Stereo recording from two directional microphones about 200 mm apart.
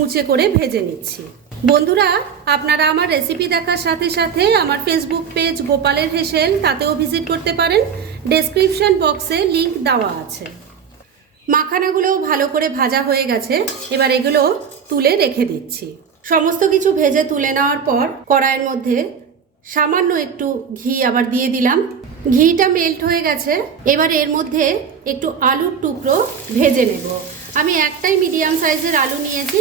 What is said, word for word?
কুচে করে ভেজে নিচ্ছি। বন্ধুরা, আপনারা আমার রেসিপি দেখার সাথে সাথে আমার ফেসবুক পেজ গোপালের হেসেল তাতেও ভিজিট করতে পারেন। ডেসক্রিপশন বক্সে লিংক দেওয়া আছে। মাখানাগুলোও ভালো করে ভাজা হয়ে গেছে, এবার এগুলো তুলে রেখে দিচ্ছি। সমস্ত কিছু ভেজে তুলে নেওয়ার পর কড়াইয়ের মধ্যে সামান্য একটু ঘি আবার দিয়ে দিলাম। ঘিটা মেল্ট হয়ে গেছে, এবার এর মধ্যে একটু আলুর টুকরো ভেজে নেব। আমি একটাই মিডিয়াম সাইজের আলু নিয়েছি।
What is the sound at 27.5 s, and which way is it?
A woman's voice, 40° right (ahead or behind).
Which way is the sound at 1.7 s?
55° right (ahead or behind).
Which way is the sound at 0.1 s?
50° right (ahead or behind).